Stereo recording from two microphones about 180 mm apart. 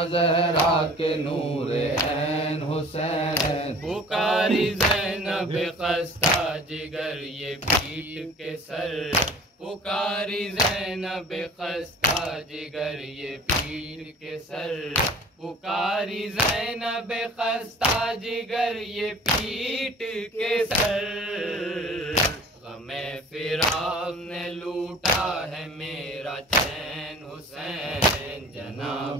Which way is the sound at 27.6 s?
Centre (ahead or behind).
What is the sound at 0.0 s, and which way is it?
Mantra, 30° left (ahead or behind).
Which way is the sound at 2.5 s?
35° left (ahead or behind).